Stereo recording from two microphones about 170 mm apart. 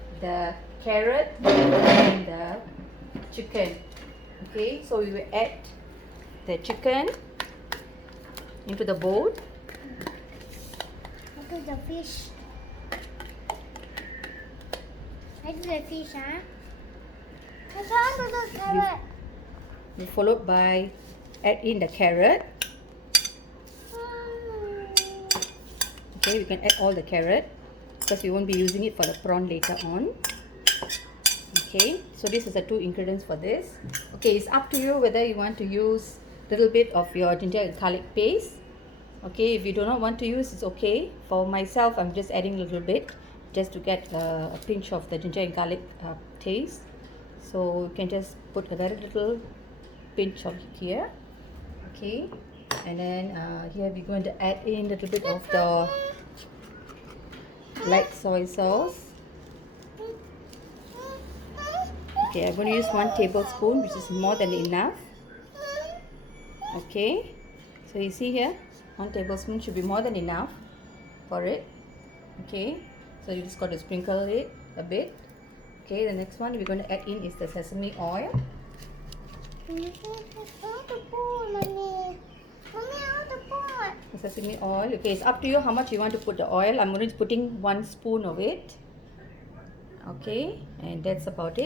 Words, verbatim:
the carrot and the chicken. Okay, so we will add the chicken into the bowl. What is the fish? What is the fish, huh? I can't do the carrot. We, we followed by add in the carrot. Okay, we can add all the carrot because we won't be using it for the prawn later on. Okay, so this is the two ingredients for this. Okay, it's up to you whether you want to use a little bit of your ginger and garlic paste. Okay, if you do not want to use, it's okay. For myself, I'm just adding a little bit just to get uh, a pinch of the ginger and garlic uh, taste. So you can just put a very little pinch of it here. Okay, and then uh, here we're going to add in a little bit of the light soy sauce. Okay, I'm going to use one tablespoon, which is more than enough. Okay, so you see here, one tablespoon should be more than enough for it. Okay, so you just got to sprinkle it a bit. Okay, the next one we're going to add in is the sesame oil. The sesame oil. Okay, it's up to you how much you want to put the oil. I'm going to be putting one spoon of it. Okay, and that's about it.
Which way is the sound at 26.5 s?
65° left (ahead or behind).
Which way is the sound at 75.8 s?
65° left (ahead or behind).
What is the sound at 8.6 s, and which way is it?
Speech, 5° left (ahead or behind).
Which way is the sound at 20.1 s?
65° left (ahead or behind).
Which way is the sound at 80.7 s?
20° right (ahead or behind).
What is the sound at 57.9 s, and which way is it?
A child's voice, 65° left (ahead or behind).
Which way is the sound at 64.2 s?
45° left (ahead or behind).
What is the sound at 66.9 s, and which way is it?
A woman's voice, 45° left (ahead or behind).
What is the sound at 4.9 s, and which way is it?
Speech, 20° right (ahead or behind).